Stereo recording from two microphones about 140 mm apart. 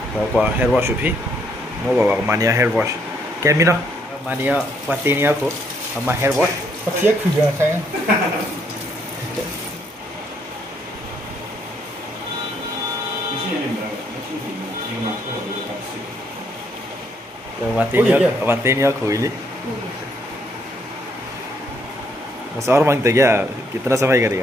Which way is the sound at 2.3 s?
20° right (ahead or behind).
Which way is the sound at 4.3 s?
10° right (ahead or behind).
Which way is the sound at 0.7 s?
15° right (ahead or behind).